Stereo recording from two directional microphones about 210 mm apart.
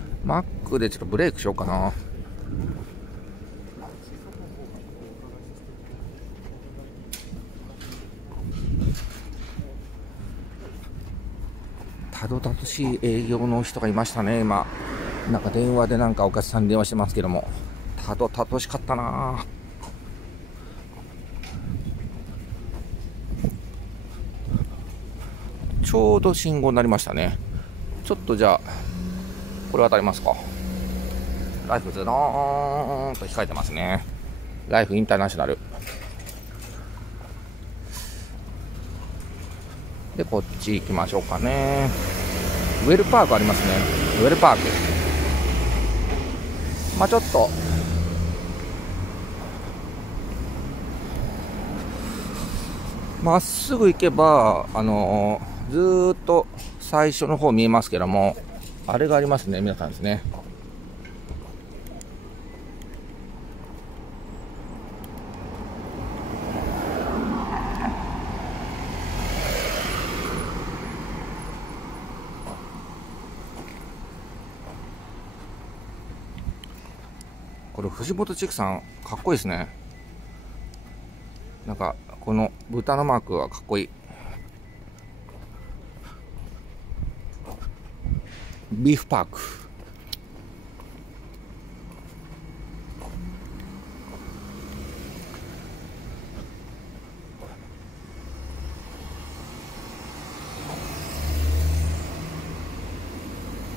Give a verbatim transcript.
マックでちょっとブレイクしようかな。たどたどしい営業の人がいましたね、今。なんか電話でなんかお客さんに電話してますけども、たどたどしかったな。ちょうど信号になりましたね。ちょっとじゃあ、これ渡りますか。ライフズドーンと控えてますね。ライフインターナショナル。で、こっち行きましょうかね。ウェルパークありますね。ウェルパーク。まあちょっと、まっすぐ行けば、あのー、ずーっと最初の方見えますけども、あれがありますね、皆さんですね。これ藤本畜産かっこいいですね。なんかこの豚のマークはかっこいい。ビーフパーク。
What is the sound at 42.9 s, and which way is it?
Speech, 10° left (ahead or behind).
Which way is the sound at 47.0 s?
5° right (ahead or behind).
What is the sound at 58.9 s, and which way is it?
Speech, 30° right (ahead or behind).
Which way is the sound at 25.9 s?
35° right (ahead or behind).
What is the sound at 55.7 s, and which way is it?
Speech, 25° right (ahead or behind).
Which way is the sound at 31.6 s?
5° right (ahead or behind).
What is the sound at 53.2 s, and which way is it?
Speech, 5° right (ahead or behind).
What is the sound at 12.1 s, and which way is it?
Speech, 10° left (ahead or behind).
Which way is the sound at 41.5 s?
Centre (ahead or behind).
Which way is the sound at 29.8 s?
50° right (ahead or behind).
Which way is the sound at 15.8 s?
25° left (ahead or behind).